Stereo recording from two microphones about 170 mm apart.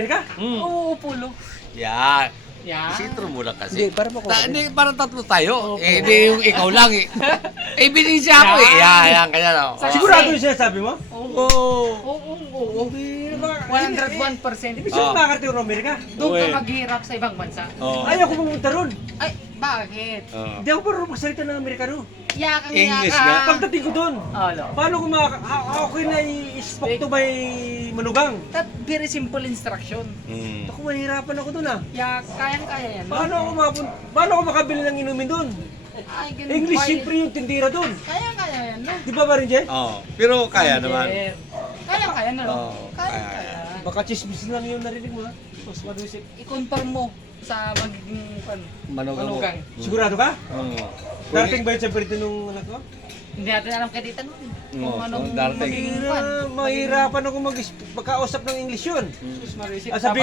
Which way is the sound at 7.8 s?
30° right (ahead or behind).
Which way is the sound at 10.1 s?
20° left (ahead or behind).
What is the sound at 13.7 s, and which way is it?
Speech, 15° left (ahead or behind).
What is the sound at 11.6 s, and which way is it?
Speech, 35° right (ahead or behind).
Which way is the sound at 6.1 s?
50° right (ahead or behind).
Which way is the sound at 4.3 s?
35° right (ahead or behind).